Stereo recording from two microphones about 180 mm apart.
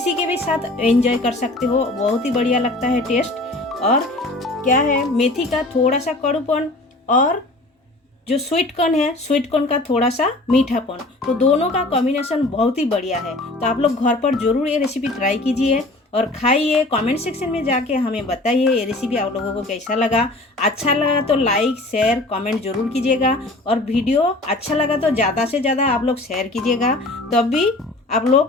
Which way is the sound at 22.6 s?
35° left (ahead or behind).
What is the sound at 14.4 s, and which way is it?
Speech, 40° left (ahead or behind).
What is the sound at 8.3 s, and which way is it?
Speech, 35° left (ahead or behind).